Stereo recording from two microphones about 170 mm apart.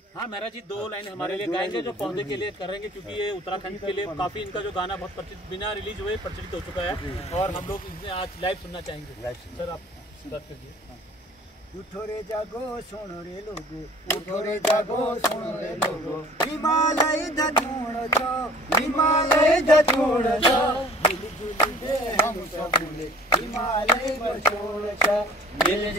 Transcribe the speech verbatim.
हाँ महाराज जी, दो लाइन हमारे लिए गाएंगे जो पौधे के लिए करेंगे, क्योंकि ये उत्तराखंड के लिए काफी इनका जो गाना बहुत प्रचलित बिना रिलीज हुए प्रचलित हो चुका है और हम लोग इसे आज लाइव सुनना चाहेंगे। सर आप बात करिए। उठो रे जागो सुनो रे लोगो, उठो रे जागो सुनो रे लोगो, हिमालय धतूड़ छो, हिमालय धतूड़ छो, मिल जुल दे हम सब हिमालय बचोड़ छो।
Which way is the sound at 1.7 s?
25° left (ahead or behind).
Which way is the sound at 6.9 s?
35° left (ahead or behind).